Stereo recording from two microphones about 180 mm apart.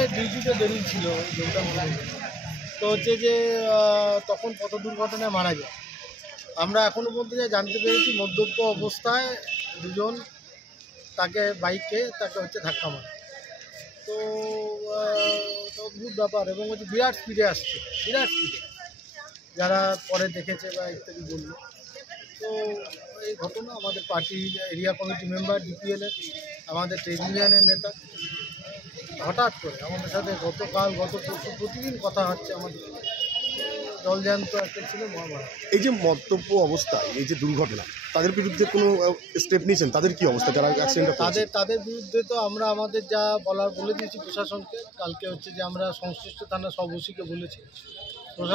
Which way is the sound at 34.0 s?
10° left (ahead or behind).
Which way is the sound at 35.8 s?
60° right (ahead or behind).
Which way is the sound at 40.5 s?
55° right (ahead or behind).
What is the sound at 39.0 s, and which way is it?
Speech, 30° right (ahead or behind).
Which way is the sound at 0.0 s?
30° left (ahead or behind).